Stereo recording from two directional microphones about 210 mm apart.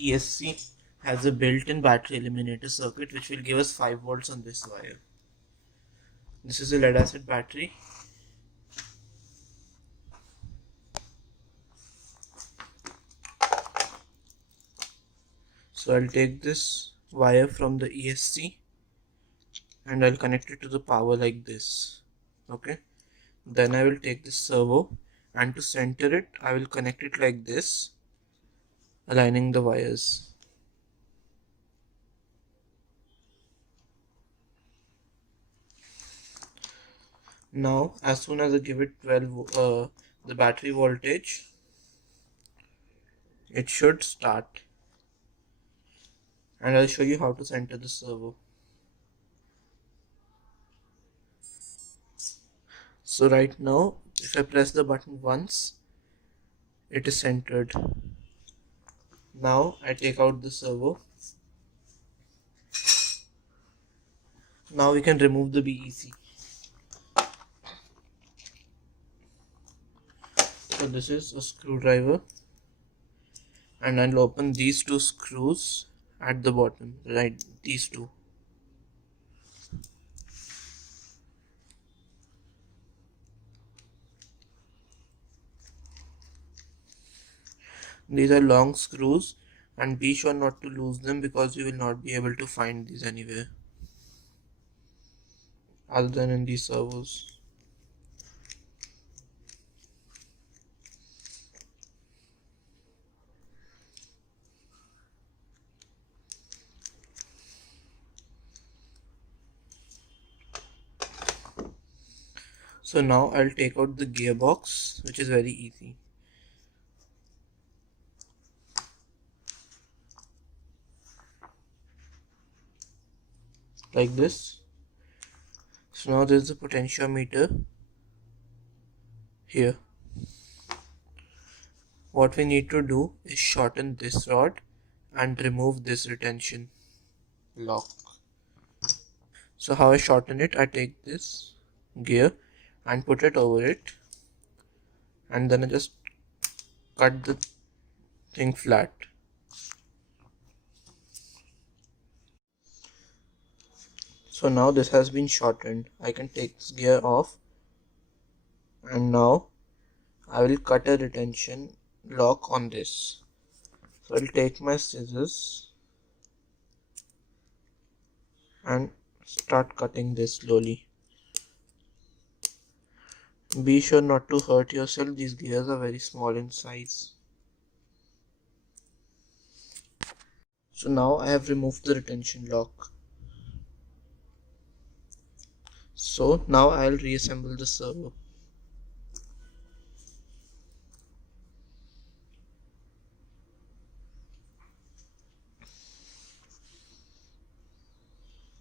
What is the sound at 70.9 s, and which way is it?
Speech, 45° right (ahead or behind).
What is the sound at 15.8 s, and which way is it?
Speech, 55° right (ahead or behind).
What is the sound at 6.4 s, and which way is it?
Speech, 45° right (ahead or behind).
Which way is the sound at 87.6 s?
50° right (ahead or behind).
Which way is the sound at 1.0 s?
45° right (ahead or behind).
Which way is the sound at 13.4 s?
5° left (ahead or behind).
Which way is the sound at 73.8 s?
50° right (ahead or behind).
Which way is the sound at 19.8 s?
55° right (ahead or behind).